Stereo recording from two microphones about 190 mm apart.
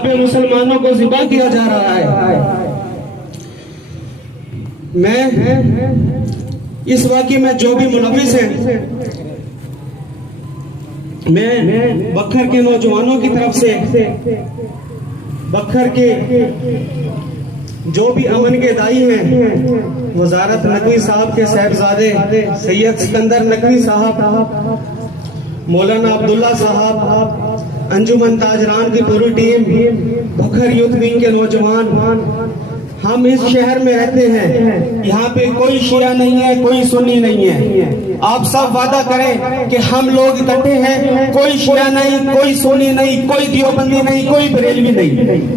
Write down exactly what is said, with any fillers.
मुसलमानों को ज़िबा किया जा रहा है। मैं इस वाक़े में जो भी मुलविस हैं, मैं बखर के नौजवानों की तरफ से, बखर के जो भी अमन के दाई हैं, वजारत नकवी साहब के साहबजादे सैयद सिकंदर नकवी साहब, मौलाना अब्दुल्ला साहब, अंजुमन ताजरान की पूरी टीम, बखर यूथ विंग के नौजवान, हम इस शहर में रहते हैं। यहाँ पे कोई शिया नहीं है, कोई सुन्नी नहीं है। आप सब वादा करें कि हम लोग इकट्ठे हैं, कोई शिया नहीं, कोई सुन्नी नहीं, कोई देवबंदी नहीं, कोई बरेलवी नहीं।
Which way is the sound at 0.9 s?
65° right (ahead or behind).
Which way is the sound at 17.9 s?
65° right (ahead or behind).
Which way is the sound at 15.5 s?
70° right (ahead or behind).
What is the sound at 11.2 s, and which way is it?
A man's voice, 60° right (ahead or behind).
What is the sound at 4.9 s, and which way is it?
A man's voice, 60° right (ahead or behind).